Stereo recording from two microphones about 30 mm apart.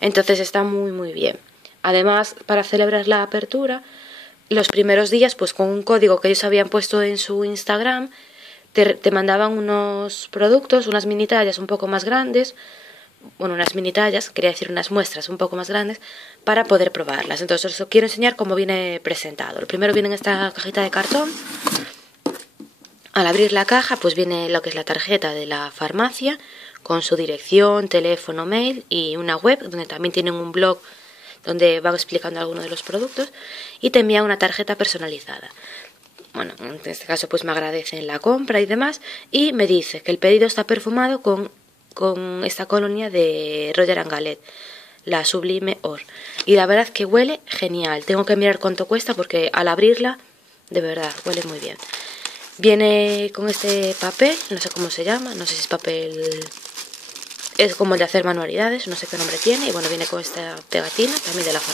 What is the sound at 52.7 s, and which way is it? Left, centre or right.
Speech, centre.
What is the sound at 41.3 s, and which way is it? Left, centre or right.
Speech, left.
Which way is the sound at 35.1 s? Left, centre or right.
Centre.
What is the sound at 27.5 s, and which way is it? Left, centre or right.
Speech, centre.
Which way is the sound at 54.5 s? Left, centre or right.
Right.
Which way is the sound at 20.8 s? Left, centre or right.
Centre.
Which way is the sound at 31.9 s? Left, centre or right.
Centre.